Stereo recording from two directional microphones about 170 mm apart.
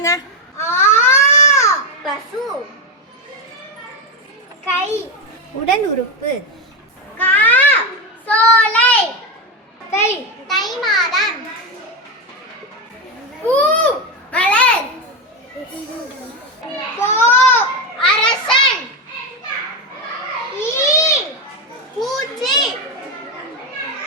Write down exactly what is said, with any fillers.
ไงอ๋อபசு கை உடல் உறுப்பு கா சோலை தை தை மாதம் பூ மலர் போ அரசன் ஈ பூச்சி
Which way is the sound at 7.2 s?
10° left (ahead or behind).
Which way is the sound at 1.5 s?
20° left (ahead or behind).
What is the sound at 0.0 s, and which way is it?
Babbling, 15° left (ahead or behind).